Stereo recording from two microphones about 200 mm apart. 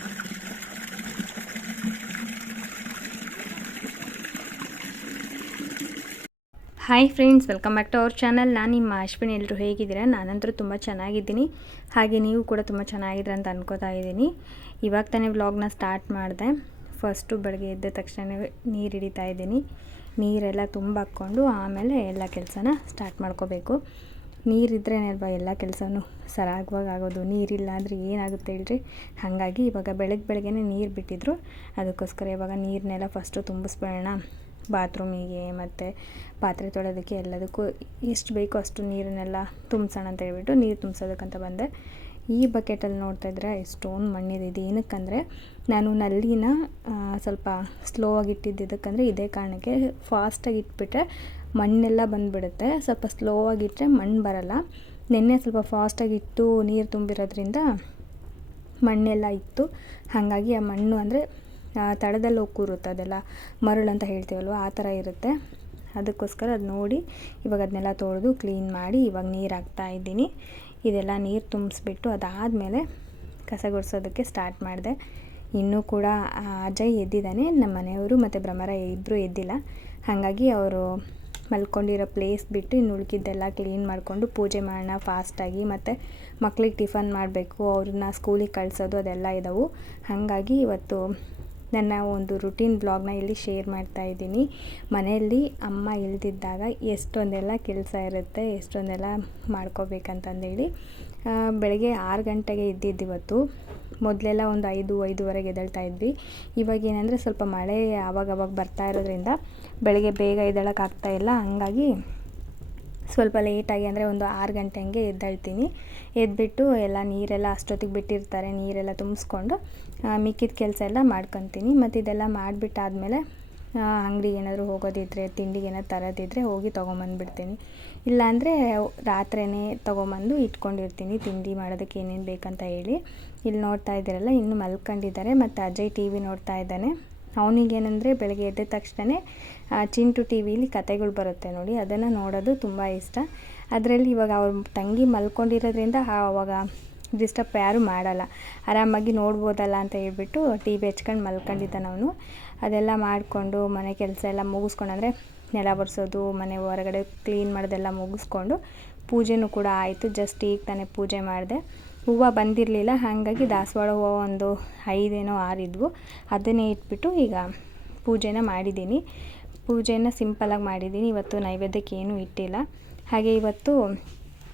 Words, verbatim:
Hi friends, welcome back to our channel. ನಾನು ನಿಮ್ಮ ಅಶ್ವಿನಿ. ಎಲ್ಲರೂ ಹೇಗಿದ್ದೀರಾ? ನಾನಂತರೂ ತುಂಬ ಚೆನ್ನಾಗಿದ್ದೀನಿ, ಹಾಗೆ ನೀವು ಕೂಡ ತುಂಬ ಚೆನ್ನಾಗಿದ್ದೀರ ಅಂತ ಅನ್ಕೋತಾ ಇದ್ದೀನಿ. ಇವಾಗ ತಾನೇ ವ್ಲಾಗ್ನ ಸ್ಟಾರ್ಟ್ ಮಾಡಿದೆ. ಫಸ್ಟು ಬೆಳಗ್ಗೆ ಎದ್ದ ತಕ್ಷಣ ನೀರು ಹಿಡಿತಾ ಇದ್ದೀನಿ. ನೀರೆಲ್ಲ ತುಂಬ ಹಾಕ್ಕೊಂಡು ಆಮೇಲೆ ಎಲ್ಲ ಕೆಲಸನ ಸ್ಟಾರ್ಟ್ ಮಾಡ್ಕೋಬೇಕು. ನೀರಿದ್ರೇ ಅಲ್ವಾ ಎಲ್ಲ ಕೆಲಸನೂ ಸರಾಗವಾಗಿ ಆಗೋದು. ನೀರಿಲ್ಲ ಅಂದರೆ ಏನಾಗುತ್ತೆ ಹೇಳ್ರಿ. ಹಾಗಾಗಿ ಇವಾಗ ಬೆಳಗ್ಗೆ ಬೆಳಗ್ಗೆ ನೀರು ಬಿಟ್ಟಿದ್ರು, ಅದಕ್ಕೋಸ್ಕರ ಇವಾಗ ನೀರನ್ನೆಲ್ಲ ಫಸ್ಟು ತುಂಬಿಸ್ಬೇಡ. ಬಾತ್ರೂಮಿಗೆ ಮತ್ತು ಪಾತ್ರೆ ತೊಳೆಯೋದಕ್ಕೆ ಎಲ್ಲದಕ್ಕೂ ಎಷ್ಟು ಬೇಕೋ ಅಷ್ಟು ನೀರನ್ನೆಲ್ಲ ತುಂಬಿಸೋಣ ಅಂತ ಹೇಳ್ಬಿಟ್ಟು ನೀರು ತುಂಬಿಸೋದಕ್ಕಂತ ಬಂದೆ. ಈ ಬಕೆಟಲ್ಲಿ ನೋಡ್ತಾಯಿದ್ರೆ ಎಷ್ಟೊಂದು ಮಣ್ಣಿದೆ. ಇದು ಏನಕ್ಕಂದರೆ ನಾನು ನಲ್ಲಿನ ಸ್ವಲ್ಪ ಸ್ಲೋ ಆಗಿ ಇಟ್ಟಿದ್ದಕ್ಕಂದರೆ ಇದೇ ಕಾರಣಕ್ಕೆ. ಫಾಸ್ಟಾಗಿ ಇಟ್ಬಿಟ್ರೆ ಮಣ್ಣೆಲ್ಲ ಬಂದುಬಿಡುತ್ತೆ, ಸ್ವಲ್ಪ ಸ್ಲೋ ಆಗಿಟ್ಟರೆ ಮಣ್ಣು ಬರಲ್ಲ. ನೆನ್ನೆ ಸ್ವಲ್ಪ ಫಾಸ್ಟಾಗಿ ಇಟ್ಟು ನೀರು ತುಂಬಿರೋದ್ರಿಂದ ಮಣ್ಣೆಲ್ಲ ಇತ್ತು. ಹಾಗಾಗಿ ಆ ಮಣ್ಣು ಅಂದರೆ ತಳದಲ್ಲಿ ಹೋಗಿ ಕೂರುತ್ತೆ, ಅದೆಲ್ಲ ಮರಳು ಅಂತ ಹೇಳ್ತೀವಲ್ವ, ಆ ಥರ ಇರುತ್ತೆ. ಅದಕ್ಕೋಸ್ಕರ ಅದು ನೋಡಿ ಇವಾಗ ಅದನ್ನೆಲ್ಲ ತೊಳೆದು ಕ್ಲೀನ್ ಮಾಡಿ ಇವಾಗ ನೀರು ಹಾಕ್ತಾಯಿದ್ದೀನಿ. ಇದೆಲ್ಲ ನೀರು ತುಂಬಿಸ್ಬಿಟ್ಟು ಅದಾದಮೇಲೆ ಕಸ ಗುಡಿಸೋದಕ್ಕೆ ಸ್ಟಾರ್ಟ್ ಮಾಡಿದೆ. ಇನ್ನೂ ಕೂಡ ಅಜಯ್ ಎದ್ದಿದ್ದಾನೆ, ನಮ್ಮ ಮನೆಯವರು ಮತ್ತು ಭ್ರಮರ ಇಬ್ಬರು ಎದ್ದಿಲ್ಲ. ಹಾಗಾಗಿ ಅವರು ಮಲ್ಕೊಂಡಿರೋ ಪ್ಲೇಸ್ ಬಿಟ್ಟು ಇನ್ನು ಉಳ್ಕಿದ್ದೆಲ್ಲ ಕ್ಲೀನ್ ಮಾಡಿಕೊಂಡು ಪೂಜೆ ಮಾಡೋಣ ಫಾಸ್ಟಾಗಿ. ಮತ್ತು ಮಕ್ಳಿಗೆ ಟಿಫನ್ ಮಾಡಬೇಕು, ಅವ್ರನ್ನ ಸ್ಕೂಲಿಗೆ ಕಳಿಸೋದು ಅದೆಲ್ಲ ಇದ್ದವು. ಹಾಗಾಗಿ ಇವತ್ತು ನನ್ನ ಒಂದು ರುಟೀನ್ ಬ್ಲಾಗ್ನ ಇಲ್ಲಿ ಶೇರ್ ಮಾಡ್ತಾಯಿದ್ದೀನಿ. ಮನೆಯಲ್ಲಿ ಅಮ್ಮ ಇಲ್ದಿದ್ದಾಗ ಎಷ್ಟೊಂದೆಲ್ಲ ಕೆಲಸ ಇರುತ್ತೆ, ಎಷ್ಟೊಂದೆಲ್ಲ ಮಾಡ್ಕೋಬೇಕಂತಂದೇಳಿ. ಬೆಳಗ್ಗೆ ಆರು ಗಂಟೆಗೆ ಇದ್ದಿದ್ದು ಇವತ್ತು. ಮೊದಲೆಲ್ಲ ಒಂದು ಐದು ಐದುವರೆಗೆ ಎದ್ದೇಳ್ತಾ ಇದ್ವಿ. ಇವಾಗ ಏನಂದರೆ ಸ್ವಲ್ಪ ಮಳೆ ಆವಾಗವಾಗ ಬರ್ತಾ ಇರೋದ್ರಿಂದ ಬೆಳಗ್ಗೆ ಬೇಗ ಎದ್ದೇಳೋಕ್ಕಾಗ್ತಾಯಿಲ್ಲ. ಹಾಗಾಗಿ ಸ್ವಲ್ಪ ಲೇಟಾಗಿ ಅಂದರೆ ಒಂದು ಆರು ಗಂಟೆ ಹಂಗೆ ಎದ್ದೇಳ್ತೀನಿ. ಎದ್ಬಿಟ್ಟು ಎಲ್ಲ ನೀರೆಲ್ಲ ಅಷ್ಟೊತ್ತಿಗೆ ಬಿಟ್ಟಿರ್ತಾರೆ, ನೀರೆಲ್ಲ ತುಂಬಿಸ್ಕೊಂಡು ಮಿಕ್ಕಿದ ಕೆಲಸ ಎಲ್ಲ ಮಾಡ್ಕೊತೀನಿ. ಮತ್ತು ಇದೆಲ್ಲ ಮಾಡಿಬಿಟ್ಟಾದಮೇಲೆ ಅಂಗಡಿಗೆ ಏನಾದರೂ ಹೋಗೋದಿದ್ರೆ, ತಿಂಡಿಗೆ ಏನಾದ್ರು ತರೋದಿದ್ರೆ ಹೋಗಿ ತೊಗೊಂಬಂದುಬಿಡ್ತೀನಿ. ಇಲ್ಲಾಂದರೆ ರಾತ್ರಿಯೇ ತೊಗೊಂಬಂದು ಇಟ್ಕೊಂಡಿರ್ತೀನಿ ತಿಂಡಿ ಮಾಡೋದಕ್ಕೆ ಏನೇನು ಬೇಕಂತ ಹೇಳಿ. ಇಲ್ಲಿ ನೋಡ್ತಾ ಇದ್ದೀರಲ್ಲ, ಇನ್ನೂ ಮಲ್ಕೊಂಡಿದ್ದಾರೆ. ಮತ್ತು ಅಜಯ್ ಟಿ ವಿ ನೋಡ್ತಾ ಇದ್ದಾನೆ. ಅವನಿಗೇನೆಂದರೆ ಬೆಳಗ್ಗೆ ಎದ್ದ ತಕ್ಷಣ ಚಿಂಟು ಟಿ ವಿಲಿ ಕತೆಗಳು ಬರುತ್ತೆ ನೋಡಿ, ಅದನ್ನು ನೋಡೋದು ತುಂಬ ಇಷ್ಟ. ಅದರಲ್ಲಿ ಇವಾಗ ಅವ್ರ ತಂಗಿ ಮಲ್ಕೊಂಡಿರೋದ್ರಿಂದ ಆವಾಗ ಡಿಸ್ಟರ್ಬ್ ಯಾರೂ ಮಾಡಲ್ಲ, ಆರಾಮಾಗಿ ನೋಡ್ಬೋದಲ್ಲ ಅಂತ ಹೇಳ್ಬಿಟ್ಟು ಟಿ ವಿ ಹಚ್ಕೊಂಡು ಮಲ್ಕೊಂಡಿದ್ದಾನೆ ಅವನು. ಅದೆಲ್ಲ ಮಾಡಿಕೊಂಡು ಮನೆ ಕೆಲಸ ಎಲ್ಲ ಮುಗಿಸ್ಕೊಂಡು, ಅಂದರೆ ನೆಲ ಒರೆಸೋದು, ಮನೆ ಹೊರಗಡೆ ಕ್ಲೀನ್ ಮಾಡೋದೆಲ್ಲ ಮುಗಿಸ್ಕೊಂಡು ಪೂಜೆನೂ ಕೂಡ ಆಯಿತು. ಜಸ್ಟ್ ಈಗ ತಾನೇ ಪೂಜೆ ಮಾಡಿದೆ. ಹೂವು ಬಂದಿರಲಿಲ್ಲ, ಹಾಗಾಗಿ ದಾಸವಾಳ ಹೂವು ಒಂದು ಐದೇನೋ ಆರಿದ್ವು, ಅದನ್ನೇ ಇಟ್ಬಿಟ್ಟು ಈಗ ಪೂಜೆನ ಮಾಡಿದ್ದೀನಿ. ಪೂಜೆನ ಸಿಂಪಲಾಗಿ ಮಾಡಿದ್ದೀನಿ. ಇವತ್ತು ನೈವೇದ್ಯಕ್ಕೆ ಏನೂ ಇಟ್ಟಿಲ್ಲ. ಹಾಗೆ ಇವತ್ತು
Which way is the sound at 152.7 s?
10° left (ahead or behind).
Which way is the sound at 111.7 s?
15° left (ahead or behind).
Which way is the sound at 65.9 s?
15° left (ahead or behind).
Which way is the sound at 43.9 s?
25° left (ahead or behind).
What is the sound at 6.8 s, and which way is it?
Speech, 5° right (ahead or behind).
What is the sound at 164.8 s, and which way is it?
A woman's voice, 5° left (ahead or behind).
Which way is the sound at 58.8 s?
15° left (ahead or behind).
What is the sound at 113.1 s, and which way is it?
A woman's voice, 10° left (ahead or behind).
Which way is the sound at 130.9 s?
10° left (ahead or behind).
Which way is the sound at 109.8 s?
25° left (ahead or behind).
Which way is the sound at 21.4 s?
5° left (ahead or behind).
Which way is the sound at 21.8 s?
5° left (ahead or behind).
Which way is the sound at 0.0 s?
10° left (ahead or behind).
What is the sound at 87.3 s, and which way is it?
A woman's voice, 15° left (ahead or behind).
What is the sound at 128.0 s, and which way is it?
A woman's voice, 15° left (ahead or behind).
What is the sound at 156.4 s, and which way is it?
Speech, 10° left (ahead or behind).